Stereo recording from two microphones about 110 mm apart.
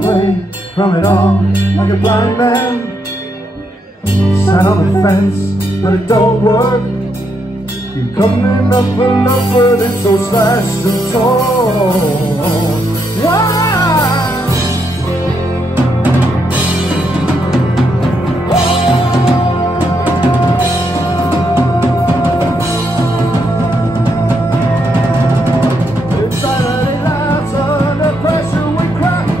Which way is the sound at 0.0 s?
45° left (ahead or behind).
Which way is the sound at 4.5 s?
20° left (ahead or behind).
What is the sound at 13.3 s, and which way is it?
Music, 35° left (ahead or behind).